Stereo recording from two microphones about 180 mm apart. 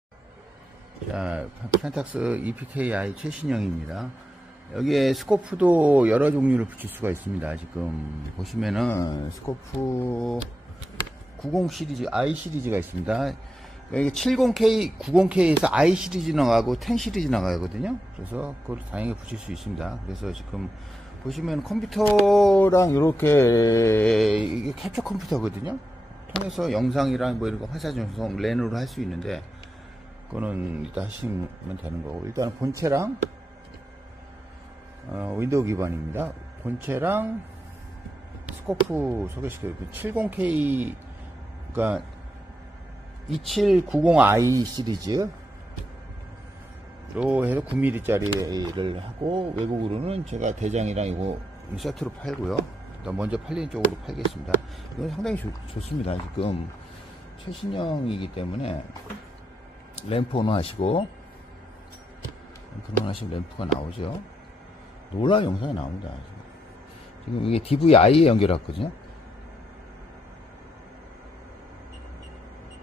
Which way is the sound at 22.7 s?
15° left (ahead or behind).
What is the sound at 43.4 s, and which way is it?
Speech, centre (ahead or behind).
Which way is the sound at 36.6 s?
10° right (ahead or behind).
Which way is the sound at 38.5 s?
5° right (ahead or behind).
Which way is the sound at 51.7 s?
Centre (ahead or behind).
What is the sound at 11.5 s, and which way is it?
Speech, centre (ahead or behind).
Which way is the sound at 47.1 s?
5° right (ahead or behind).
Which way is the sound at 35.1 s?
10° right (ahead or behind).